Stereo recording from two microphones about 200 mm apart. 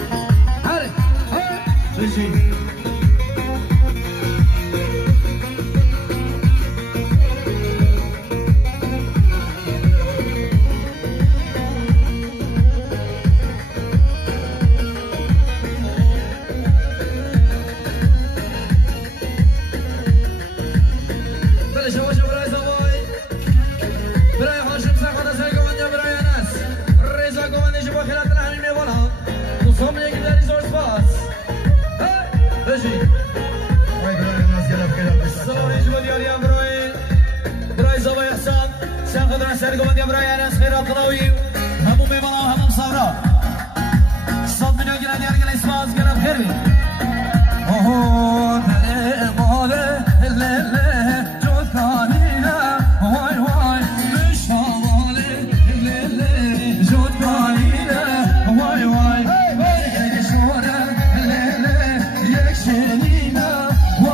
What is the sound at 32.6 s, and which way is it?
Music, 55° left (ahead or behind).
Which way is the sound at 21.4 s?
55° left (ahead or behind).